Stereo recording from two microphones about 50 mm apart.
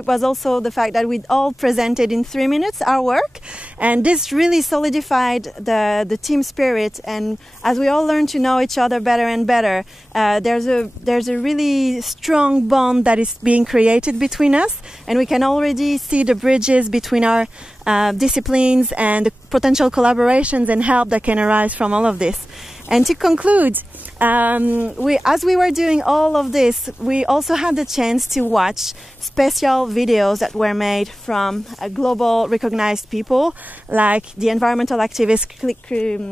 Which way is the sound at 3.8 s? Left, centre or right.
Right.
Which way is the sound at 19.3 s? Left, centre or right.
Centre.